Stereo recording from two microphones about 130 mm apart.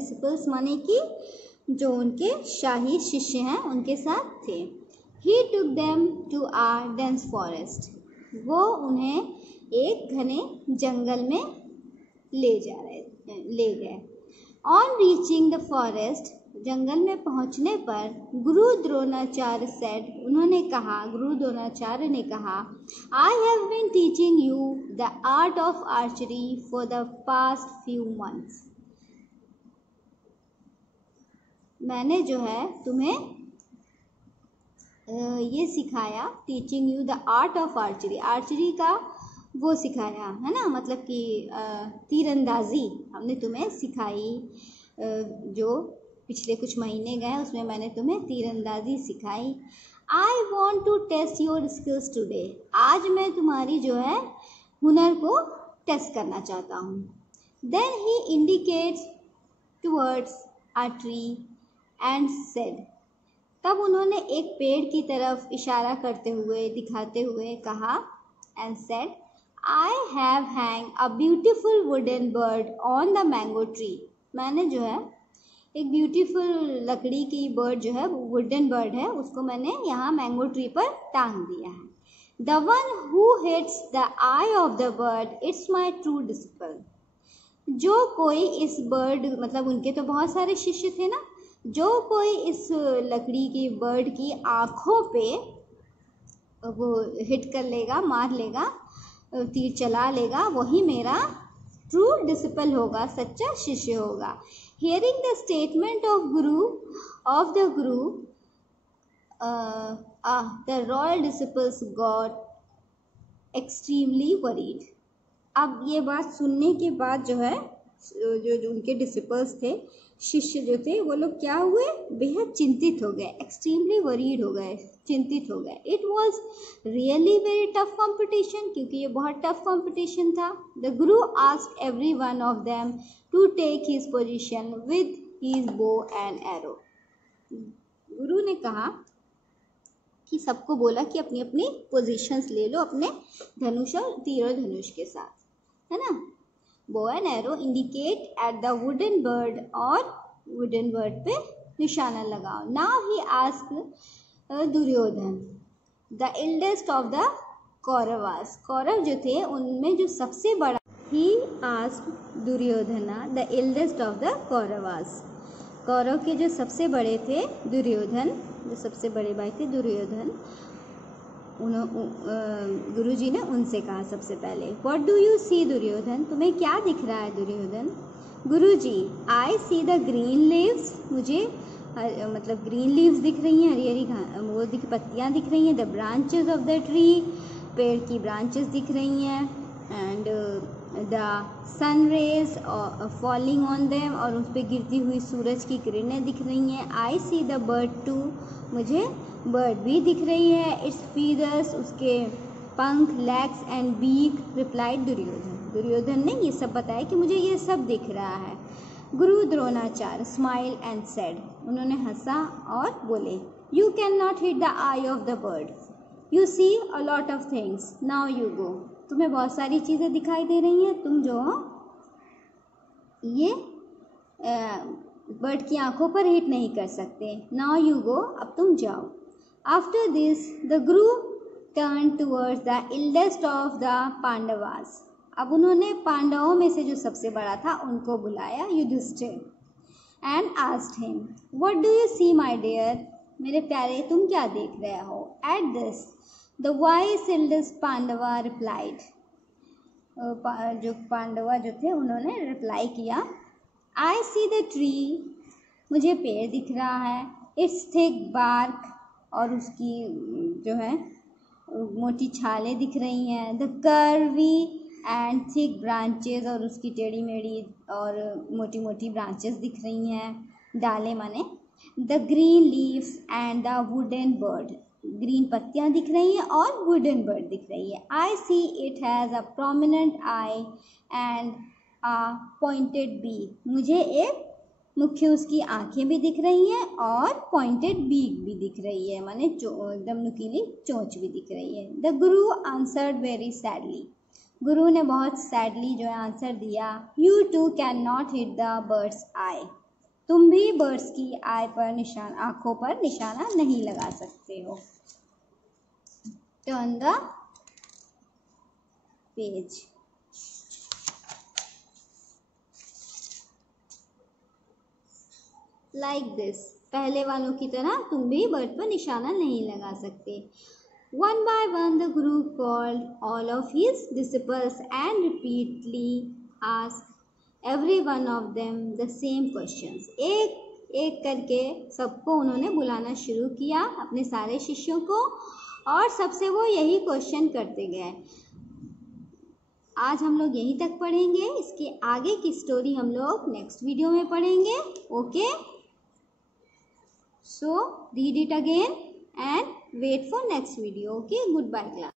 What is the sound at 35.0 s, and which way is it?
A woman's voice, 10° right (ahead or behind).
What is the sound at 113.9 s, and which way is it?
A woman's voice, 10° right (ahead or behind).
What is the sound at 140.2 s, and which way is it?
A woman's voice, 15° right (ahead or behind).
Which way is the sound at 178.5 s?
Centre (ahead or behind).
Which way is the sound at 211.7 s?
Centre (ahead or behind).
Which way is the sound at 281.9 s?
5° right (ahead or behind).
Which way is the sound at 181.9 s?
Centre (ahead or behind).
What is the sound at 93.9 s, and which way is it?
A woman's voice, 15° right (ahead or behind).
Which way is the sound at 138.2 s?
10° right (ahead or behind).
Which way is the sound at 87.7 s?
5° right (ahead or behind).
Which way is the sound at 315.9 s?
Centre (ahead or behind).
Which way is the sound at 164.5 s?
Centre (ahead or behind).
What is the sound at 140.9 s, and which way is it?
A woman's voice, 10° right (ahead or behind).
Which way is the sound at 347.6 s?
Centre (ahead or behind).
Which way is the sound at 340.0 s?
Centre (ahead or behind).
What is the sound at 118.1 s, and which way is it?
A woman's voice, 5° right (ahead or behind).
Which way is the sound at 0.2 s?
20° right (ahead or behind).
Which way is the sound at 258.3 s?
5° right (ahead or behind).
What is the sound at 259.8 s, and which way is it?
Speech, 5° right (ahead or behind).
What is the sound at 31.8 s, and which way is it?
A woman's voice, 10° right (ahead or behind).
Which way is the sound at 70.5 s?
15° right (ahead or behind).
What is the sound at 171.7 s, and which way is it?
A woman's voice, centre (ahead or behind).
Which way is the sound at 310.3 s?
40° left (ahead or behind).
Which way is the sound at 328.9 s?
Centre (ahead or behind).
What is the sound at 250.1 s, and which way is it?
A woman's voice, 5° right (ahead or behind).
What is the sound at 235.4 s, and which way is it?
A woman's voice, centre (ahead or behind).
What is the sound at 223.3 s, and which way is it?
A woman's voice, centre (ahead or behind).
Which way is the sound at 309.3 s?
Centre (ahead or behind).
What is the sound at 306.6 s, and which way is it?
A woman's voice, centre (ahead or behind).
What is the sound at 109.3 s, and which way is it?
A woman's voice, 10° right (ahead or behind).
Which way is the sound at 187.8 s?
Centre (ahead or behind).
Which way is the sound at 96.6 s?
10° right (ahead or behind).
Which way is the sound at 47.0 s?
10° right (ahead or behind).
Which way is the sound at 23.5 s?
10° right (ahead or behind).